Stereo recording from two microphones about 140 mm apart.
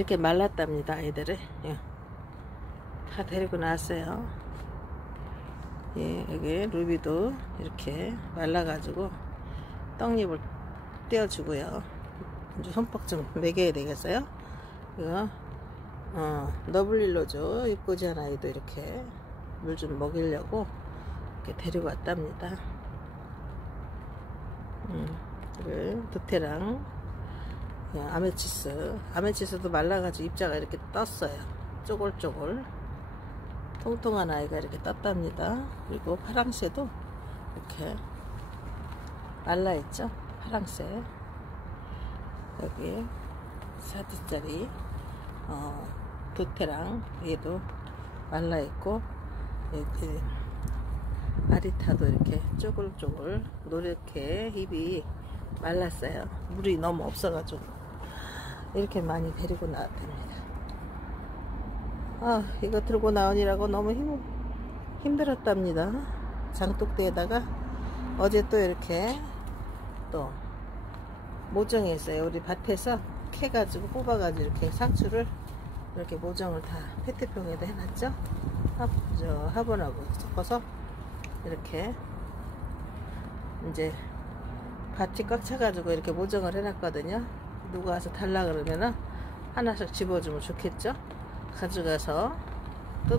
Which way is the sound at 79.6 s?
20° left (ahead or behind).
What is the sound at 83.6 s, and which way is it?
Speech, 20° left (ahead or behind).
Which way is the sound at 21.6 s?
5° right (ahead or behind).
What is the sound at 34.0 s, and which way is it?
Speech, 30° left (ahead or behind).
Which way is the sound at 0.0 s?
10° left (ahead or behind).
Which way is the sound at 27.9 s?
25° left (ahead or behind).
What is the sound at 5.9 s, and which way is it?
Speech, 5° left (ahead or behind).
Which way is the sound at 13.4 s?
10° left (ahead or behind).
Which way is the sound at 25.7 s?
15° left (ahead or behind).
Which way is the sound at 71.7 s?
30° left (ahead or behind).